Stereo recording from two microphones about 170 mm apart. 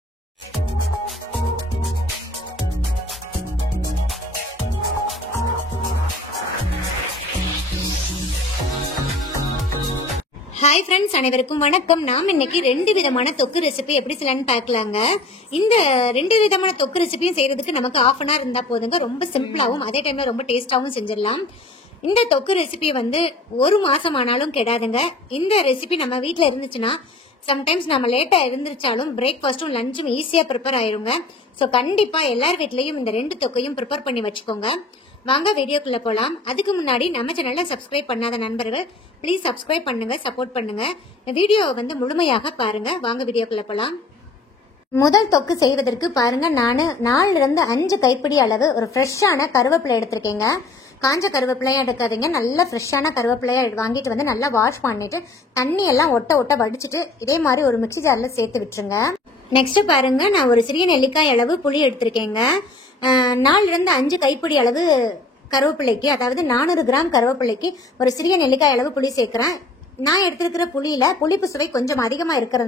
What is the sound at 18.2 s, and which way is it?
A woman's voice, 35° left (ahead or behind).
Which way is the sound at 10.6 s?
40° left (ahead or behind).